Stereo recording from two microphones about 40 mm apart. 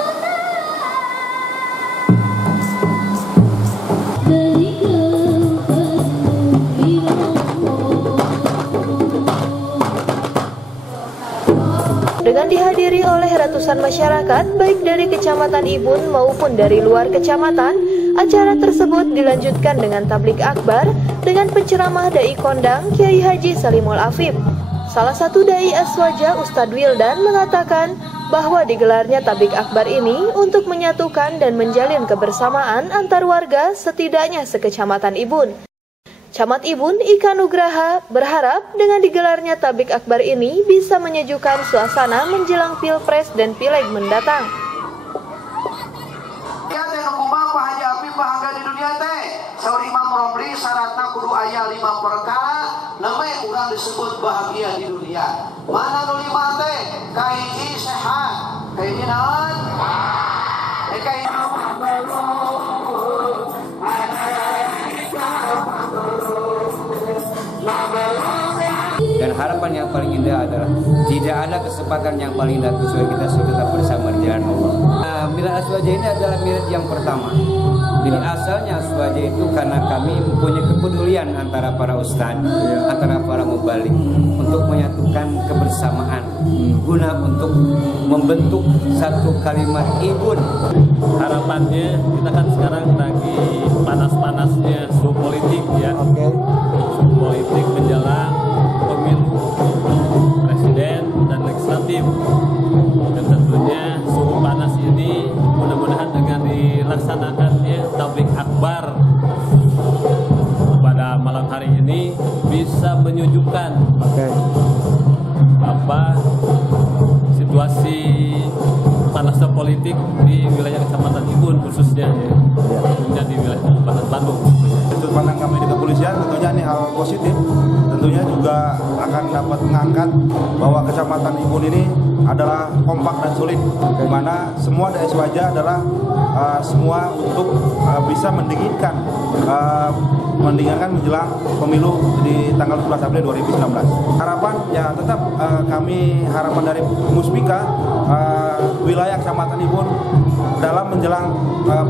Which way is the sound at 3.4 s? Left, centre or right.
Centre.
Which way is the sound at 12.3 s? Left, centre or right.
Right.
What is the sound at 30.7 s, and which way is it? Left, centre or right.
A woman's voice, right.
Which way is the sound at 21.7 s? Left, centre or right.
Right.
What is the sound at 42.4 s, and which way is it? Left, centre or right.
A woman's voice, right.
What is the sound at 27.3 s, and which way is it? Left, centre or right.
A woman's voice, right.